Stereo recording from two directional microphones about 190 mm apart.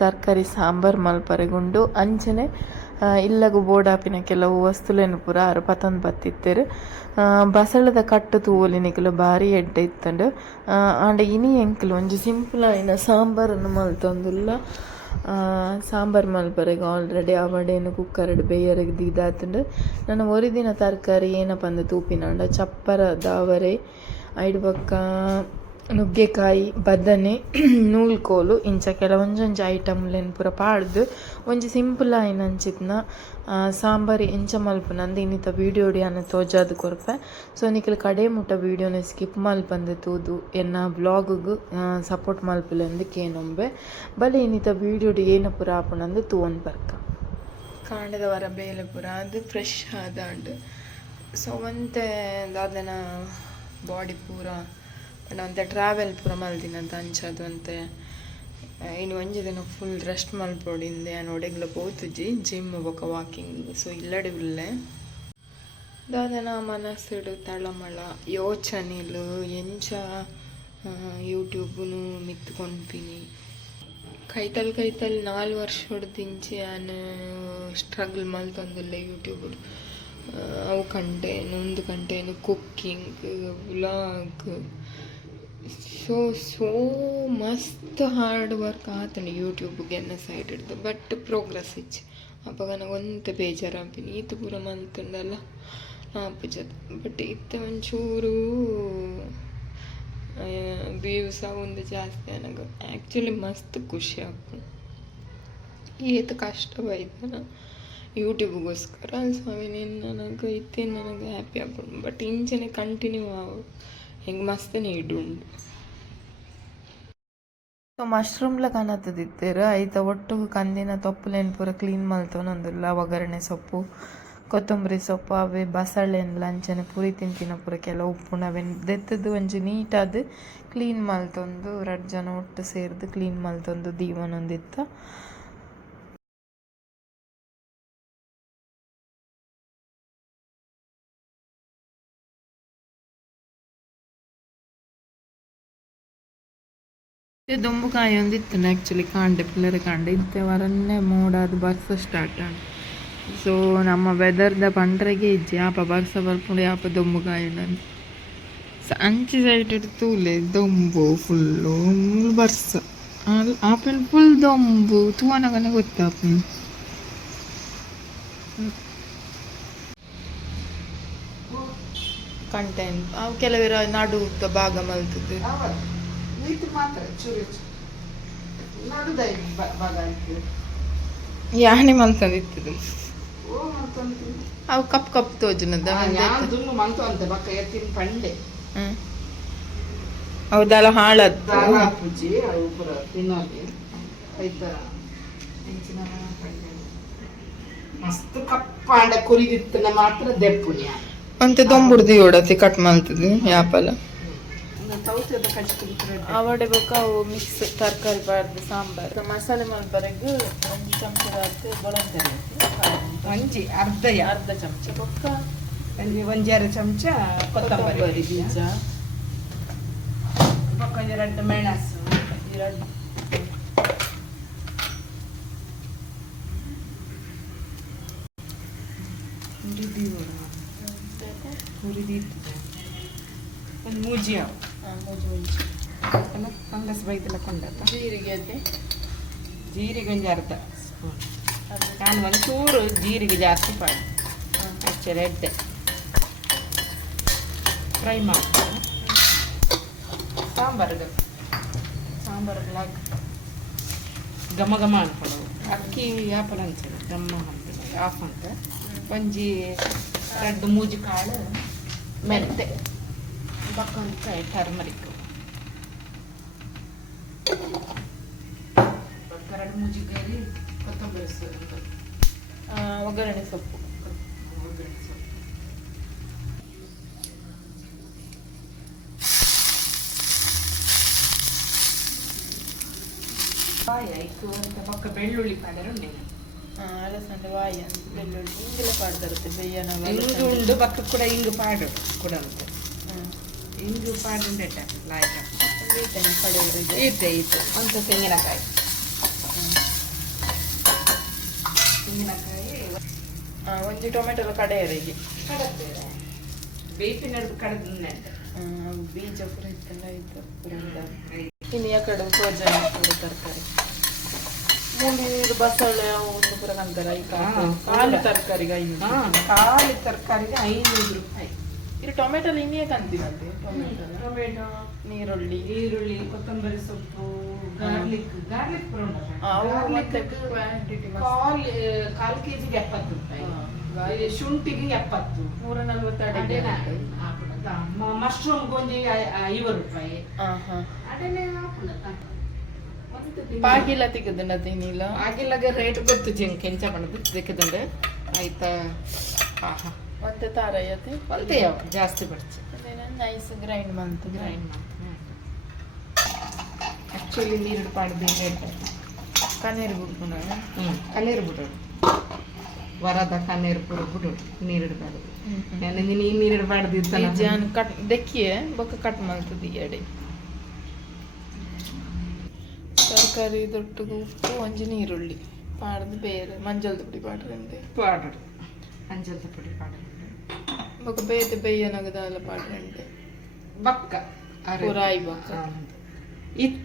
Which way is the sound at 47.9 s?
15° left (ahead or behind).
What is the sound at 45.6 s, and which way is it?
A woman's voice, 15° right (ahead or behind).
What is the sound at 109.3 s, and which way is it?
Speech, 40° left (ahead or behind).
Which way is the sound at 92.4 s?
40° left (ahead or behind).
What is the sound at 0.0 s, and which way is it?
A woman's voice, 20° right (ahead or behind).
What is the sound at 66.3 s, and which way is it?
Speech, 20° left (ahead or behind).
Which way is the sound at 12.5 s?
40° right (ahead or behind).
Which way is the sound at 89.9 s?
30° left (ahead or behind).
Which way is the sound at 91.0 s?
30° left (ahead or behind).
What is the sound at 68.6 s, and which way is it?
Music, 15° left (ahead or behind).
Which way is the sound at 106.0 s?
25° left (ahead or behind).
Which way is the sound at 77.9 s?
25° left (ahead or behind).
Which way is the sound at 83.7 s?
45° left (ahead or behind).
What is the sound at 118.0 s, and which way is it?
A woman's voice, 5° right (ahead or behind).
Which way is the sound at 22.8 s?
10° right (ahead or behind).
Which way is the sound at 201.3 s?
10° left (ahead or behind).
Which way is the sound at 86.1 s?
45° left (ahead or behind).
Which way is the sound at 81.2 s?
40° left (ahead or behind).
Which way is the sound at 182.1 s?
5° left (ahead or behind).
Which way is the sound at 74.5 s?
30° left (ahead or behind).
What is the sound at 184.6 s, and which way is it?
A woman's voice, 15° left (ahead or behind).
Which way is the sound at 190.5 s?
Centre (ahead or behind).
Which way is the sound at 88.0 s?
40° left (ahead or behind).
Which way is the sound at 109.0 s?
25° left (ahead or behind).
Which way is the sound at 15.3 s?
10° right (ahead or behind).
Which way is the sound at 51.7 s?
20° left (ahead or behind).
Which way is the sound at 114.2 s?
40° left (ahead or behind).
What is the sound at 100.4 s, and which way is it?
Speech, 35° left (ahead or behind).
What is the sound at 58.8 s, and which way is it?
Speech, 20° left (ahead or behind).